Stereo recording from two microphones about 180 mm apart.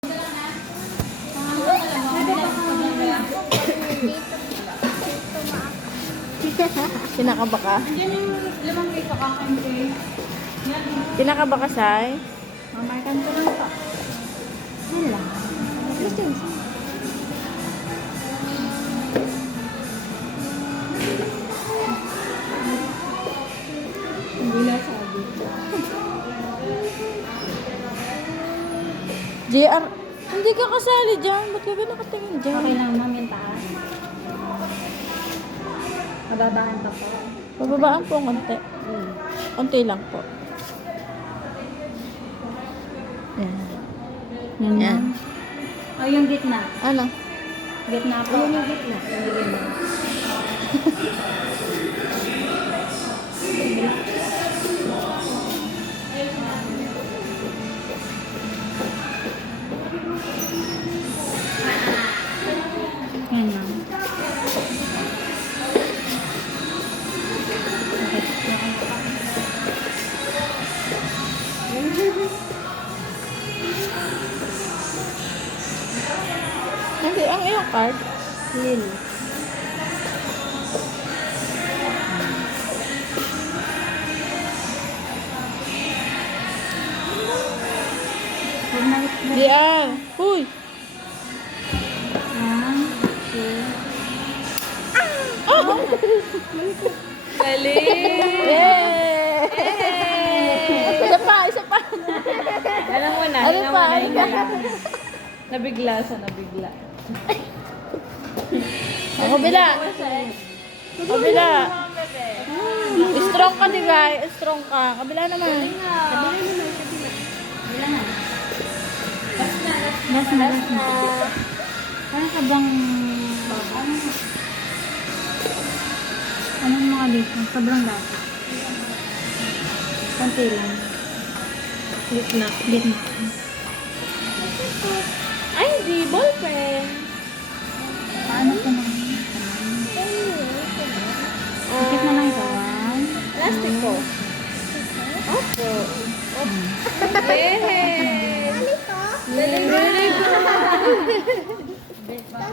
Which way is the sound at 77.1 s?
30° right (ahead or behind).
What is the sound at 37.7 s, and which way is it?
Speech, 25° right (ahead or behind).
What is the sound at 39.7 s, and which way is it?
Speech, 25° right (ahead or behind).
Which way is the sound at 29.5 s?
20° right (ahead or behind).